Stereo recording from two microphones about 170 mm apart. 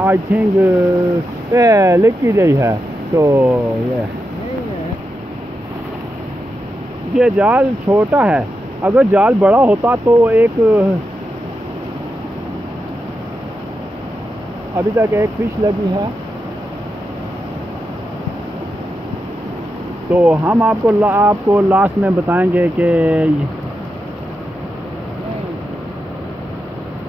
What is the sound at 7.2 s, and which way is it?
Speech, 5° right (ahead or behind).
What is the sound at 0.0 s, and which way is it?
Speech, 10° right (ahead or behind).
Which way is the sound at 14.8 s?
15° right (ahead or behind).